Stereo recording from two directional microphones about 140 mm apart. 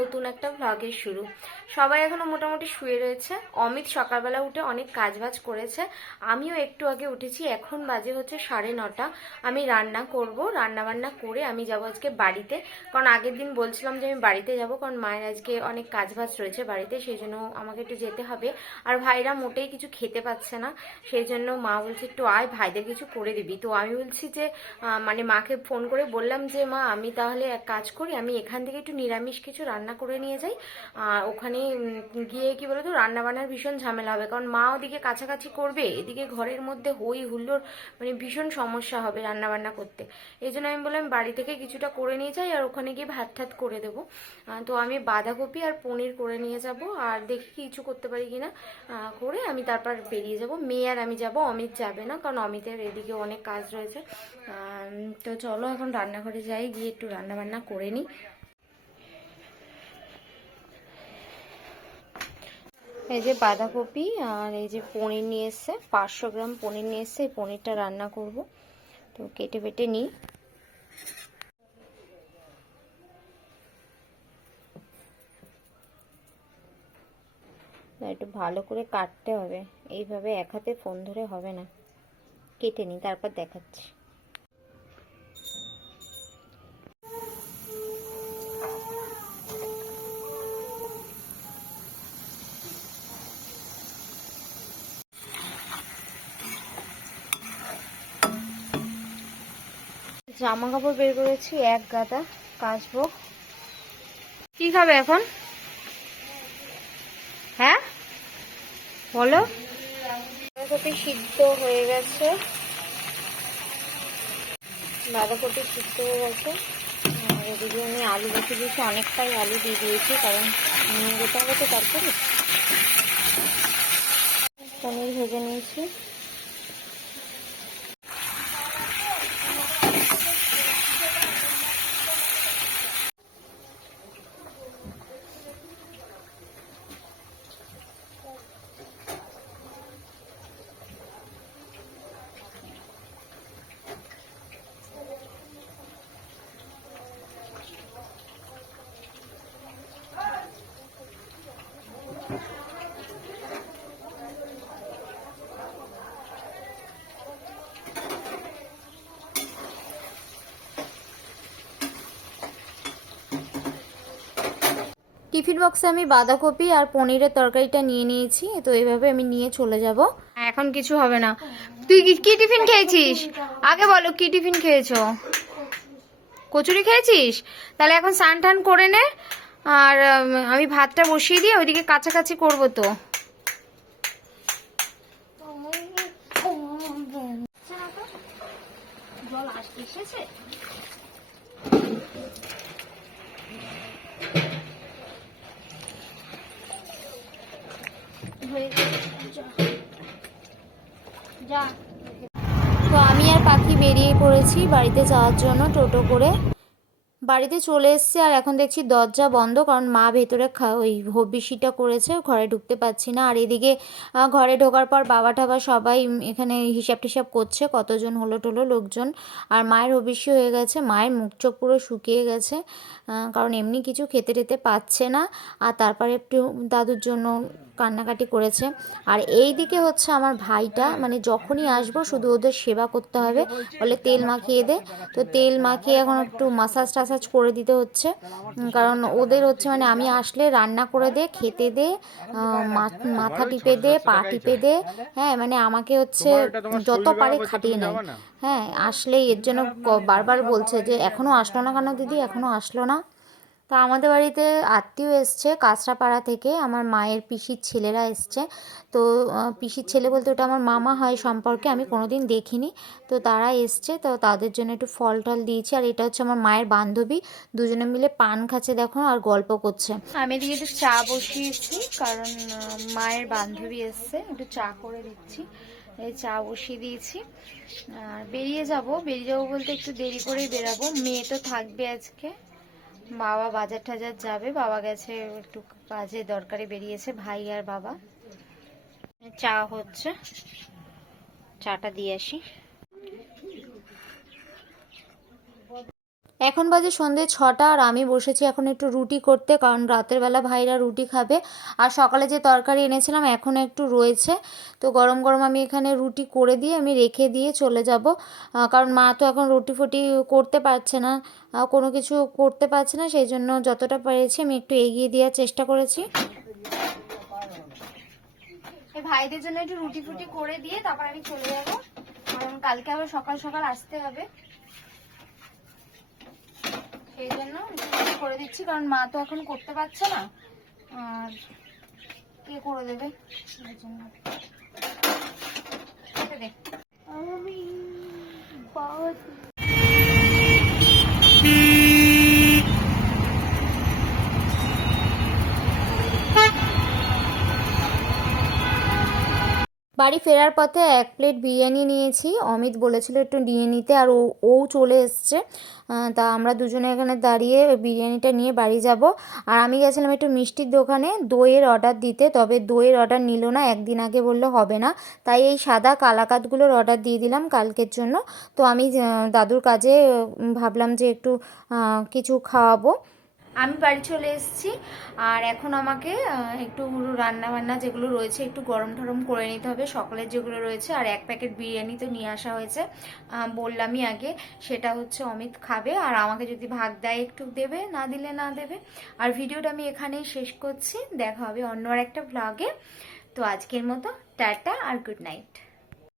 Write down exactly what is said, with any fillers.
নতুন একটা ভ্লগের শুরু। সবাই এখনো মোটামুটি শুয়ে রয়েছে। অমিত সকালবেলা উঠে অনেক কাজবাজ করেছে, আমিও একটু আগে উঠেছি। এখন বাজে হচ্ছে সাড়ে নটা। আমি রান্না করব, রান্না বান্না করে আমি যাব আজকে বাড়িতে, কারণ আগের দিন বলছিলাম যে আমি বাড়িতে যাব, কারণ মায়ের আজকে অনেক কাজবাজ রয়েছে বাড়িতে, সেই জন্য আমাকে একটু যেতে হবে। আর ভাইরা মোটেই কিছু খেতে পাচ্ছে না, সেই জন্য মা বলছে একটু আয়, ভাইদের কিছু করে দিবি। তো আমি বলছি যে মানে মাকে ফোন করে বললাম যে মা আমি তাহলে এক কাজ করি, আমি এখান থেকে একটু নিরামিষ কিছু রান্না করে নিয়ে যাই, আর ওখানে গিয়ে কি বলতো রান্না বান্নার ভীষণ ঝামেলা হবে, কারণ মা ওদিকে কাছাকাছি করবে, এদিকে ঘরের মধ্যে হই হুল্লোড়, মানে ভীষণ সমস্যা হবে রান্না বান্না করতে। এই জন্য আমি বললাম বাড়ি থেকে কিছুটা করে নিয়ে যাই, আর ওখানে গিয়ে ভাত ঠাত করে দেবো। তো আমি বাঁধাকপি আর পনির করে নিয়ে যাব, আর দেখি কিছু করতে পারি কিনা করে আমি তারপর বেরিয়ে যাব। মেয়ে আর আমি যাব, অমিত যাবে না, কারণ অমিতের এদিকে অনেক কাজ রয়েছে। তো চলো এখন রান্নাঘরে যাই, গিয়ে একটু রান্না বান্না করে নিই। এই যে বাঁধাকপি আর এই যে পনির নিয়ে এসছে, পাঁচশো গ্রাম পনির নিয়ে এসছে, এই পনিরটা রান্না করব। তো কেটে বেটে নিই। একটু ভালো করে কাটতে হবে, এইভাবে এক হাতে ফোন ধরে হবে না। কেটে নিই, তারপর দেখাচ্ছি। জামা কাপড় বের করেছি এক গাদা, কাচবো। কি খাবে এখন? হ্যাঁ বলো। বাঁধাকপি সিদ্ধ হয়ে গেছে, বাঁধাকপি সিদ্ধ হয়ে গেছে। আর এদিকে আমি আলু বসে দিয়েছি, অনেকটাই আলু দিয়ে দিয়েছি, কারণ নিয়ে যেতে হবে তো। তারপরে পনির ভেজে নিয়েছি। টিফিন বক্সে আমি বাঁধাকপি আর পনিরের তরকারিটা নিয়ে নিয়েছি, তো এইভাবে আমি নিয়ে চলে যাব। এখন কিছু হবে না। তুই কি টিফিন খেয়েছিস আগে বলো, কি টিফিন খেয়েছো? কচুরি খেয়েছিস? তাহলে এখন স্নান টান করে নে, আর আমি ভাতটা বসিয়ে দিয়ে ওইদিকে কাছাকাছি করবো। তো জল এসেছে। তো আমি আর পাখি বেরিয়ে পড়েছি বাড়িতে যাওয়ার জন্য টোটো করে। বাড়িতে চলে এসেছি আর এখন দেখছি দরজা বন্ধ, কারণ মা ভেতরে ওই হবিষিটা করেছে, ঘরে ঢুকতে পারছি না। আর এদিকে ঘরে ঢোকার পর বাবা ঠাবা সবাই এখানে হিসাব টিসাব করছে কতজন হলো টলো লোকজন। আর মায়ের হবিষি হয়ে গেছে, মায়ের মুখ চোখ পুরো শুকিয়ে গেছে, কারণ এমনি কিছু খেতে টেতে পাচ্ছে না। আর তারপরে একটু দাদুর জন্য কান্নাকাটি করেছে। আর এই দিকে হচ্ছে আমার ভাইটা, মানে যখনই আসবো শুধু ওদের সেবা করতে হবে, বলে তেল মাখিয়ে দে, তো তেল মাখিয়ে এখন একটু মাসাজ টাসাজ করে দিতে হচ্ছে, কারণ ওদের হচ্ছে মানে আমি আসলে রান্না করে দে, খেতে দে, মাথা টিপে দে, পা টিপে দে, হ্যাঁ মানে আমাকে হচ্ছে যত পারে খাটিয়ে নেয়। হ্যাঁ আসলে এর জন্য বারবার বলছে যে এখনও আসলো না কেন দিদি, এখনও আসলো না। তা আমাদের বাড়িতে আত্মীয় এসছে কাঁচরাপাড়া থেকে, আমার মায়ের পিসির ছেলেরা এসছে। তো পিসির ছেলে বলতে ওটা আমার মামা হয় সম্পর্কে, আমি কোনো দিন দেখিনি। তো তারা এসছে, তো তাদের জন্য একটু ফল টল দিয়েছি। আর এটা হচ্ছে আমার মায়ের বান্ধবী, দুজনে মিলে পান খাচ্ছে দেখো আর গল্প করছে। আমি এদিকে একটু চা বসিয়েছি, কারণ মায়ের বান্ধবী এসছে, একটু চা করে দিচ্ছি। এই চা বসিয়ে দিয়েছি। আর বেরিয়ে যাব, বেরিয়ে যাবো বলতে একটু দেরি করেই বেরাবো, মেয়ে তো থাকবে আজকে, বাবা বাজার টাজার যাবে, বাবা গেছে একটু কাজে দরকারে বেরিয়েছে, ভাই আর বাবা। চা হচ্ছে, চাটা দিয়ে আসি। এখন বাজে সন্ধ্যে ছটা, আর আমি বসেছি এখন একটু রুটি করতে, কারণ রাতের বেলা ভাইরা রুটি খাবে। আর সকালে যে তরকারি এনেছিলাম এখন একটু রয়েছে, তো গরম গরম আমি এখানে রুটি করে দিয়ে আমি রেখে দিয়ে চলে যাব, কারণ মা তো এখন রুটি ফুটি করতে পারছে না, কোনো কিছু করতে পারছে না, সেই জন্য যতটা পেরেছি আমি একটু এগিয়ে দেওয়ার চেষ্টা করেছি। ভাইদের জন্য একটু রুটি ফুটি করে দিয়ে তারপর আমি চলে যাব, কারণ কালকে আবার সকাল সকাল আসতে হবে, সেই জন্য করে দিচ্ছি, কারণ মা তো এখন করতে পারছে না, আর কে করে দেবে সেই জন্য। বাড়ি ফেরার পথে এক প্লেট বিরিয়ানি নিয়েছি, অমিত বলেছিল একটু নিয়ে নিতে, আর ও ও চলে এসছে। তা আমরা দুজনে এখানে দাঁড়িয়ে বিরিয়ানিটা নিয়ে বাড়ি যাব। আর আমি গেছিলাম একটু মিষ্টির দোকানে দইয়ের অর্ডার দিতে, তবে দইয়ের অর্ডার নিল না, একদিন আগে বললে হবে না, তাই এই সাদা কালাকাতগুলোর অর্ডার দিয়ে দিলাম কালকের জন্য। তো আমি দাদুর কাজে ভাবলাম যে একটু কিছু খাওয়াবো। আমি বাড়ি চলে এসেছি, আর এখন আমাকে একটু রান্না বান্না যেগুলো রয়েছে একটু গরম ঠরম করে নিতে হবে, সকালের যেগুলো রয়েছে। আর এক প্যাকেট বিরিয়ানি তো নিয়ে আসা হয়েছে, বললামই আগে, সেটা হচ্ছে অমিত খাবে, আর আমাকে যদি ভাগ দেয় একটু দেবে, না দিলে না দেবে। আর ভিডিওটা আমি এখানেই শেষ করছি, দেখা হবে অন্য আর একটা ব্লগে। তো আজকের মতো টাটা আর গুড নাইট।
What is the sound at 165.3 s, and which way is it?
A woman's voice, 30° right (ahead or behind).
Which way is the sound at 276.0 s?
10° right (ahead or behind).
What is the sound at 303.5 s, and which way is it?
Speech, 30° right (ahead or behind).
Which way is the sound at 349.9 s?
35° right (ahead or behind).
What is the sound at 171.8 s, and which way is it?
A woman's voice, centre (ahead or behind).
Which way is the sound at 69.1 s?
Centre (ahead or behind).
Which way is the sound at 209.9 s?
45° right (ahead or behind).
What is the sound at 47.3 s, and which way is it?
A woman's voice, 10° left (ahead or behind).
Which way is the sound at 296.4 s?
40° right (ahead or behind).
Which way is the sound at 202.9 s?
45° right (ahead or behind).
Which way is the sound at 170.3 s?
Centre (ahead or behind).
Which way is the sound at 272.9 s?
Centre (ahead or behind).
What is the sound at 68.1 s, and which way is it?
Speech, 10° right (ahead or behind).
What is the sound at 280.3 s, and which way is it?
A woman's voice, centre (ahead or behind).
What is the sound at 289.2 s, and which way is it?
A woman's voice, centre (ahead or behind).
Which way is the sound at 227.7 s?
45° right (ahead or behind).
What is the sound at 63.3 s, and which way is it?
Speech, centre (ahead or behind).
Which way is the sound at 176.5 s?
Centre (ahead or behind).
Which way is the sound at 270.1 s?
Centre (ahead or behind).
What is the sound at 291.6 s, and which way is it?
A woman's voice, centre (ahead or behind).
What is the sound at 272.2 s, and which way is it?
Rub, 15° right (ahead or behind).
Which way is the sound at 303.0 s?
35° right (ahead or behind).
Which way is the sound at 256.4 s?
30° right (ahead or behind).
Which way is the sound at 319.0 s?
20° left (ahead or behind).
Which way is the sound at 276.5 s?
5° right (ahead or behind).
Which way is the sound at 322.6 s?
15° left (ahead or behind).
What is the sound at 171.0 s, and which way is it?
Speech, 10° right (ahead or behind).